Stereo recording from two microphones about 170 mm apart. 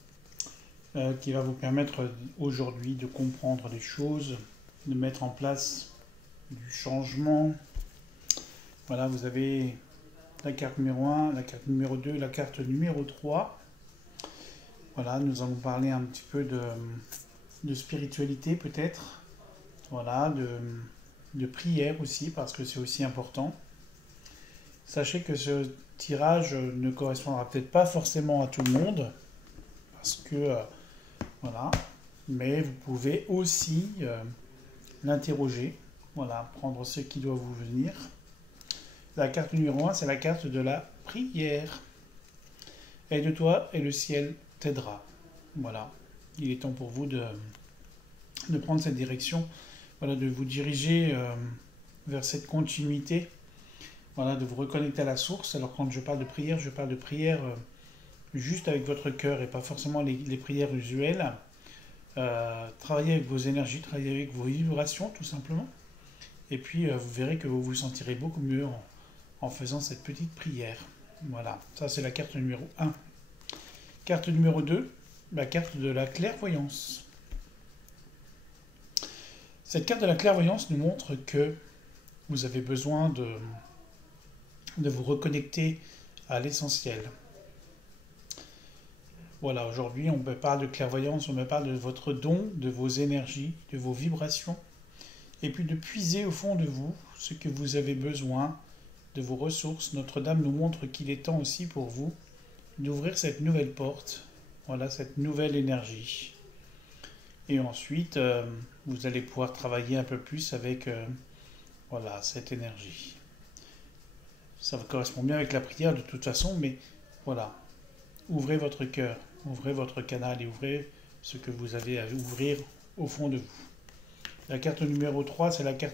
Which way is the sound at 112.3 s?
50° left (ahead or behind).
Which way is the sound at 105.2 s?
50° left (ahead or behind).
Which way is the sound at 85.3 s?
15° right (ahead or behind).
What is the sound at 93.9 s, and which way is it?
Speech, 45° left (ahead or behind).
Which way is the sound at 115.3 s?
45° left (ahead or behind).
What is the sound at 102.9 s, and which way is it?
Speech, 15° right (ahead or behind).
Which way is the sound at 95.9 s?
20° right (ahead or behind).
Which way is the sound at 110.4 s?
50° left (ahead or behind).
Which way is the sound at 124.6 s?
50° left (ahead or behind).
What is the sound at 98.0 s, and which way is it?
Speech, 50° left (ahead or behind).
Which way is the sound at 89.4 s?
15° right (ahead or behind).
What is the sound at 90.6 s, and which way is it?
Speech, 50° left (ahead or behind).